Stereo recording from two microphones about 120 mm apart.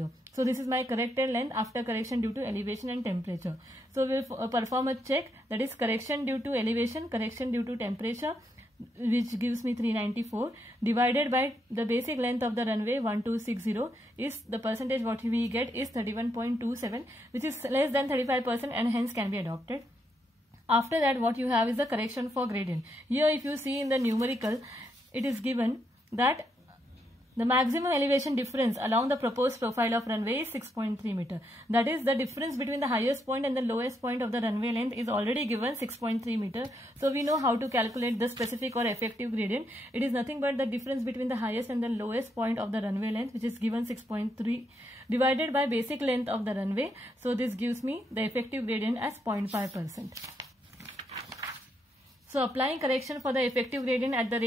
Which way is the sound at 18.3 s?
15° right (ahead or behind).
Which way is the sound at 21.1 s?
20° right (ahead or behind).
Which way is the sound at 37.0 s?
30° right (ahead or behind).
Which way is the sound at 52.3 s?
15° right (ahead or behind).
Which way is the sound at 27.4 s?
25° right (ahead or behind).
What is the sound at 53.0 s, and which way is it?
Speech, 25° right (ahead or behind).